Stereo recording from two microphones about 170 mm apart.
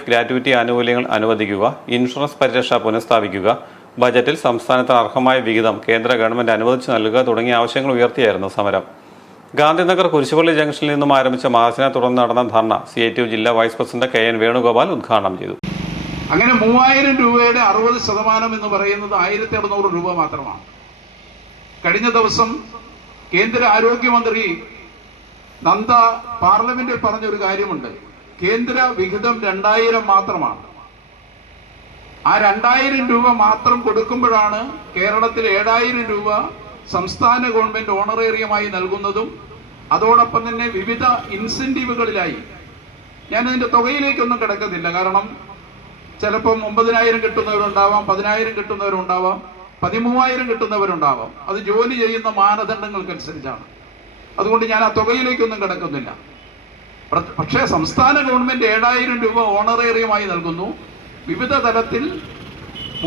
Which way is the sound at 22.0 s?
30° right (ahead or behind).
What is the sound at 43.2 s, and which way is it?
A man's voice, 30° right (ahead or behind).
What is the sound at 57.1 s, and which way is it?
A man's voice, 30° right (ahead or behind).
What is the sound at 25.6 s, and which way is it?
A man's voice, 30° right (ahead or behind).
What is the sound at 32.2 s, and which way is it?
A man's voice, 30° right (ahead or behind).